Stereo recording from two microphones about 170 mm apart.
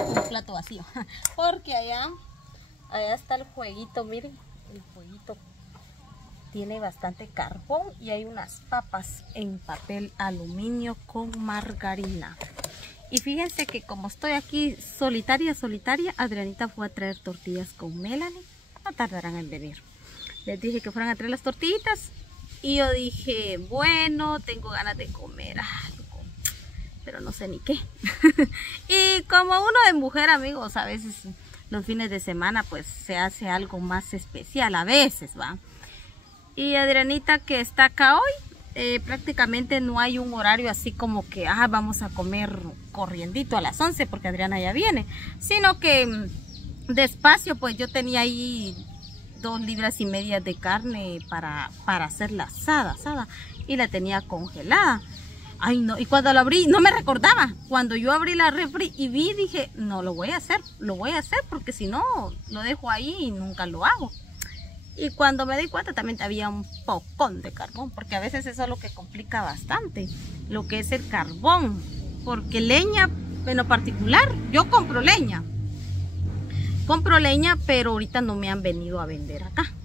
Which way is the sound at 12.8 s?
10° right (ahead or behind).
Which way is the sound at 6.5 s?
20° left (ahead or behind).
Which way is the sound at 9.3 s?
5° right (ahead or behind).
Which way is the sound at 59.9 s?
5° right (ahead or behind).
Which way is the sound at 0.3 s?
30° left (ahead or behind).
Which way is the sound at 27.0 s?
5° right (ahead or behind).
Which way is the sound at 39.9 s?
10° right (ahead or behind).